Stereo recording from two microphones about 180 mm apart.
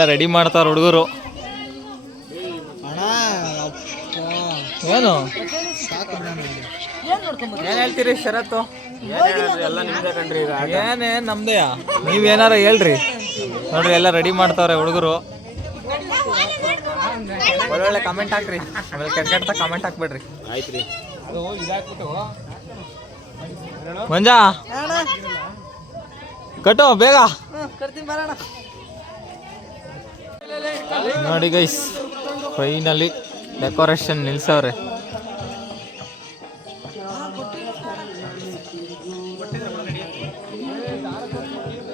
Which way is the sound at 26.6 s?
20° left (ahead or behind).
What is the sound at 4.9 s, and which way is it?
Speech, 25° left (ahead or behind).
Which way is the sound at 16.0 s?
20° right (ahead or behind).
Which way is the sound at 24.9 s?
25° left (ahead or behind).